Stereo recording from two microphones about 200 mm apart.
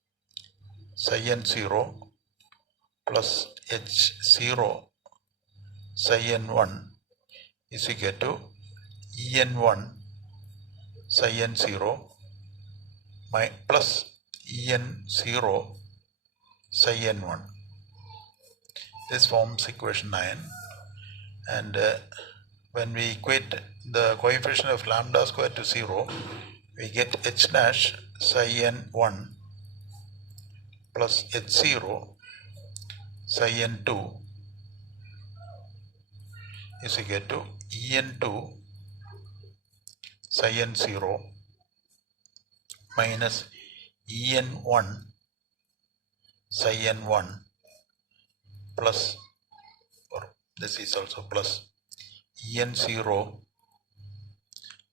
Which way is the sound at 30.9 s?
60° right (ahead or behind).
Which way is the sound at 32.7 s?
65° right (ahead or behind).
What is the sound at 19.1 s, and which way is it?
Speech, 60° right (ahead or behind).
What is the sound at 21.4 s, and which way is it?
Speech, 60° right (ahead or behind).